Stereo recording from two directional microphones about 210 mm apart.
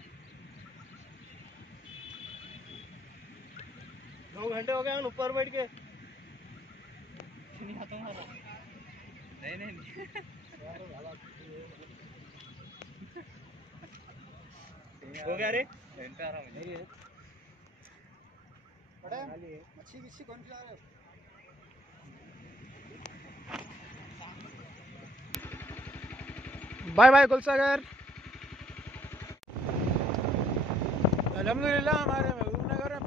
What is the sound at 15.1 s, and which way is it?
Speech, 40° right (ahead or behind).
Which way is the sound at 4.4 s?
15° right (ahead or behind).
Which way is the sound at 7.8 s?
35° right (ahead or behind).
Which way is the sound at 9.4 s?
40° right (ahead or behind).